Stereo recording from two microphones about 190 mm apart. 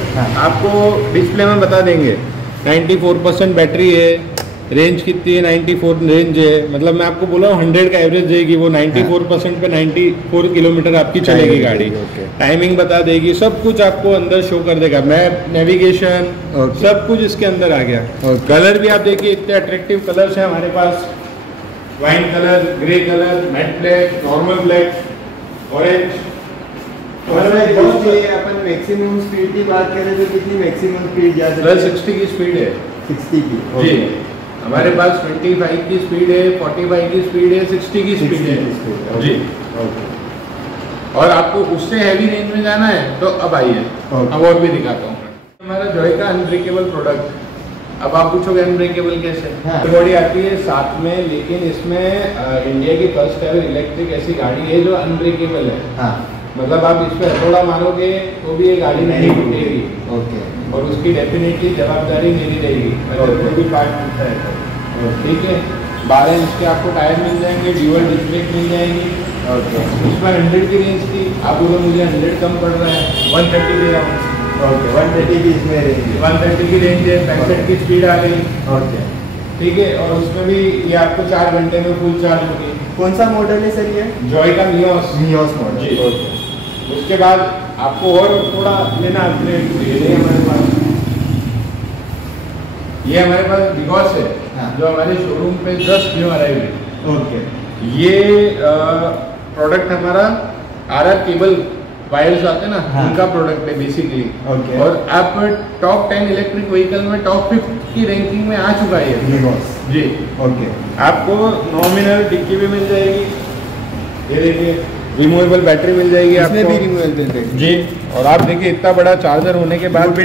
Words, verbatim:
हाँ। आपको डिस्प्ले में बता देंगे चौरानवे परसेंट बैटरी है, रेंज कितनी है, चौरानवे रेंज है, मतलब मैं आपको बोला हूँ सौ का एवरेज देगी वो, चौरानवे परसेंट पे चौरानवे किलोमीटर आपकी चलेगी गाड़ी, टाइमिंग बता देगी, सब कुछ आपको अंदर शो कर देगा, मैप, नेविगेशन, सब कुछ इसके अंदर आ गया। कलर भी आप देखिए इतने अट्रैक्टिव कलर्स हैं हमारे पास, wine colour, grey colour, matte black, normal black, orange. अपन मैक्सिमम स्पीड की बात करें तो कितनी मैक्सिमम स्पीड जा सकती है? साठ की स्पीड है, साठ की जी। हमारे पास पच्चीस की स्पीड है, पैंतालीस की स्पीड है, साठ की स्पीड है जी। और आपको उससे हैवी रेंज में जाना है तो अब आइए, अब और भी दिखाता हूँ। हमारा जॉय का अनब्रेकेबल प्रोडक्ट। अब आप पूछोगे अनब्रेकेबल कैसे? हाँ। बॉडी आती है साथ में, लेकिन इसमें इंडिया की फर्स्ट एवर इलेक्ट्रिक ऐसी गाड़ी है जो अनब्रेकेबल है। हाँ। मतलब आप इस पर हथौड़ा मारोगे तो भी ये गाड़ी नहीं टूटेगी। ओके। और उसकी डेफिनेटली जवाबदारी मेरी रहेगी अगर कोई भी पार्ट टूटता है तो, ठीक है। बारह इंच के आपको टायर मिल जाएंगे, ड्यूअल डिस्क ब्रेक मिल जाएगी। ओके। इसमें हंड्रेड की रेंज थी, आप बोलो मुझे हंड्रेड कम पड़ रहा है, वन थर्टी दे रहा हूँ। ओके, वन थर्टी की इसमें रेंज है, वन थर्टी की रेंज है, पैंसठ की स्पीड आ गई। ओके, ठीक है। और उसमें भी ये आपको चार घंटे में फुल चार्ज होगी। कौन सा मॉडल है सर ये? जॉय का नियोस। नियोस मॉडल जी। ओके। उसके बाद आपको और थोड़ा लेना अपग्रेड ये हमारे पास, ये हमारे पास बिगॉस है। हाँ। जो हमारे शोरूम पे जस्ट न्यू अराइव है। ओके। ये प्रोडक्ट हमारा आर आर केबल वायर्स आते हैं ना। हाँ। उनका प्रोडक्ट है बेसिकली। ओके। और आप टॉप टेन इलेक्ट्रिक व्हीकल में टॉप फिफ्थ की रैंकिंग में आ चुका है बिगॉस जी। ओके। आपको नॉमिनल डिक्की भी मिल जाएगी, ये देखिए रिमूवेबल बैटरी मिल जाएगी आपको, भी रिमूवेबल बैटरी जी। और आप देखिए इतना बड़ा चार्जर होने के बाद भी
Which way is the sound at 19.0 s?
35° right (ahead or behind).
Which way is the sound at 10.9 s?
35° right (ahead or behind).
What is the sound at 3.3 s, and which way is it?
A man's voice, 35° right (ahead or behind).